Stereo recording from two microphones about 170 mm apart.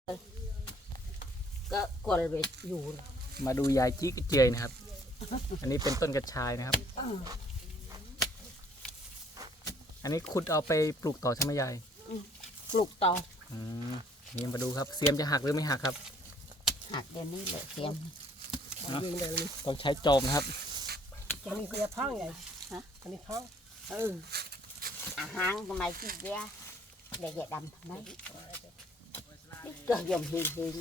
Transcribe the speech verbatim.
ก็กอลเวทอยู่มาดูยายจี้กระเจยนะครับอันนี้เป็นต้นกระชายนะครับอันนี้ขุดเอาไปปลูกต่อใช่ไหมยายปลูกต่ออืมนี่มาดูครับเสียมจะหักหรือไม่หักครับหักเดี๋ยวนี้แหละเสียมต้องใช้จอบนะครับอันนี้คือพังไงฮะอันนี้พังเอออาหารทำไมที่เดียเด็กดำทำไมนี่เกิดยมหินหิน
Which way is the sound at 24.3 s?
70° right (ahead or behind).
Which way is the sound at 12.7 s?
35° left (ahead or behind).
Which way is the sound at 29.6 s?
10° left (ahead or behind).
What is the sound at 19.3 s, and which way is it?
Speech, 30° left (ahead or behind).